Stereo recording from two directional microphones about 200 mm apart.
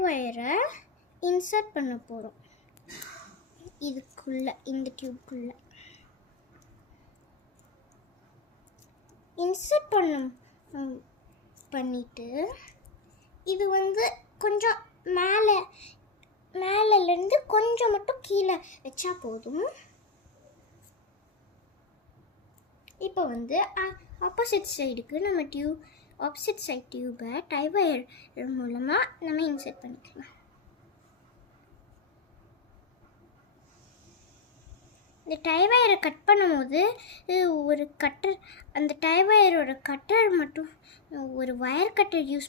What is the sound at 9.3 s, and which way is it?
A child's voice, 35° left (ahead or behind).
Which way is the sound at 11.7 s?
45° left (ahead or behind).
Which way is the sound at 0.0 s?
40° left (ahead or behind).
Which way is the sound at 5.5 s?
35° left (ahead or behind).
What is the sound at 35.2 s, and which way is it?
Speech, 55° left (ahead or behind).